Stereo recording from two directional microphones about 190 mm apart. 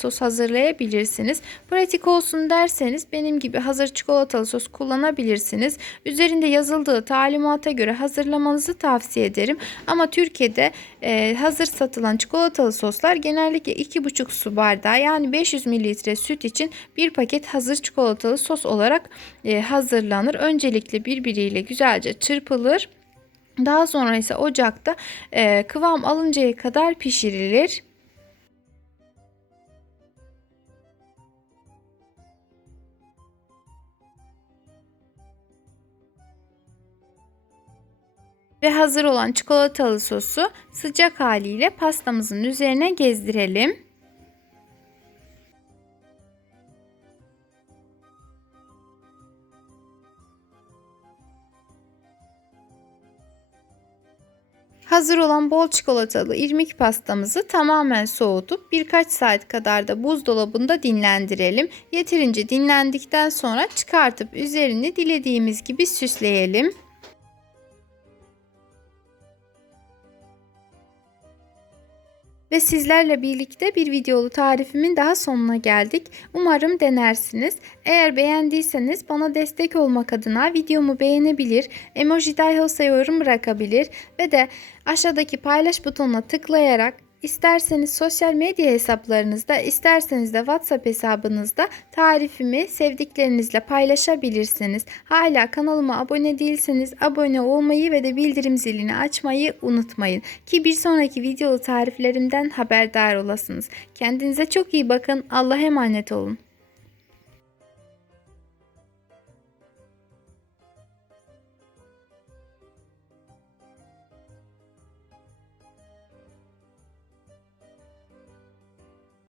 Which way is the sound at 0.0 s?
10° left (ahead or behind).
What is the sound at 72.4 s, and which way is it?
A woman's voice, 15° left (ahead or behind).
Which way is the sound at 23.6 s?
Centre (ahead or behind).